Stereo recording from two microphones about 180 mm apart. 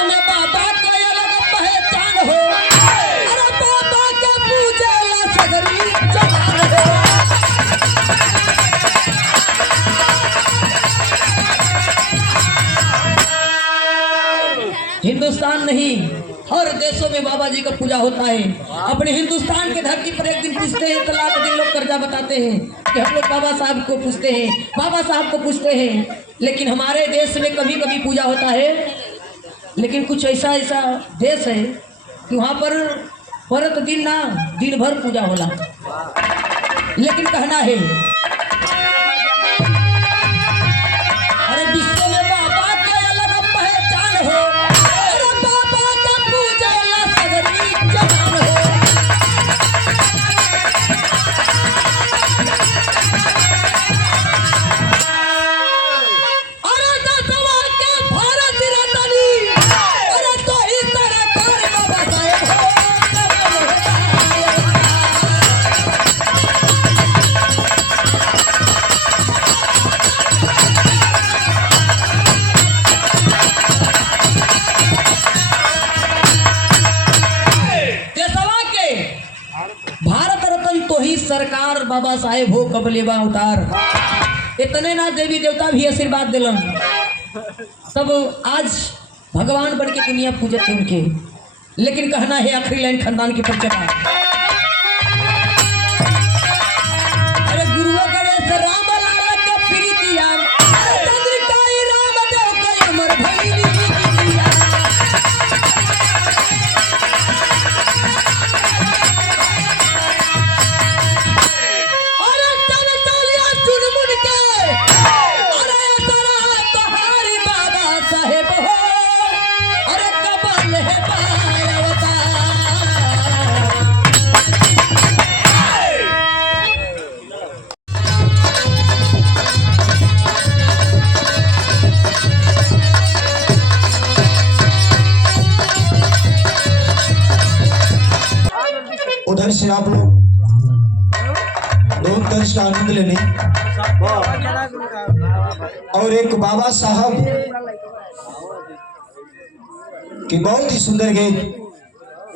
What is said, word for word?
बाबा का अलग पहचान हो, अरे बाबा के पूजे ला सगरी जहान हो। हिंदुस्तान नहीं, हर देशों में बाबा जी का पूजा होता है। अपने हिंदुस्तान के धरती पर एक दिन पूछते हैं, तलाक दिन लोग कर्जा बताते हैं कि हम लोग बाबा साहब को पूछते हैं, बाबा साहब को पूछते हैं। लेकिन हमारे देश में कभी कभी पूजा होता है, लेकिन कुछ ऐसा ऐसा देश है कि वहाँ पर परत दिन ना दिन भर पूजा होला। लेकिन कहना है अरे विश्व में बाबा का अलग पहचान हो, अरे बाबा का पूजा ला सगरी जहान हो। अरे दसवा के भारत रत्नी, अरे तो ही तरह कर बाबा साहेब हो। भारत रत्न तो ही सरकार बाबा साहेब हो कबलेबा उतार। इतने ना देवी देवता भी आशीर्वाद दिलन, तब आज भगवान बन के दुनिया पूजत है उनके। लेकिन कहना है आखिरी लाइन खानदान की परिचय। अरे गुरु गणेश राम लाल का प्रीतिया, चंद्रिकाई राम देव का अमर भैली गीतिया। उधर से आप लोग लोक दर्श का आनंद लेने और एक बाबा साहब की बहुत ही सुंदर गीत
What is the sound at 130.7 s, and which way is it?
Music, 70° right (ahead or behind).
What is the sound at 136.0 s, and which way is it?
Music, 65° right (ahead or behind).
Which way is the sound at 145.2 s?
25° left (ahead or behind).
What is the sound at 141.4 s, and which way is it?
Music, 75° right (ahead or behind).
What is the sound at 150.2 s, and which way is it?
A man's voice, 75° right (ahead or behind).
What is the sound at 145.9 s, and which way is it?
A man's voice, 75° right (ahead or behind).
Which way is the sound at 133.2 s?
65° right (ahead or behind).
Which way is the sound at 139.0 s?
75° right (ahead or behind).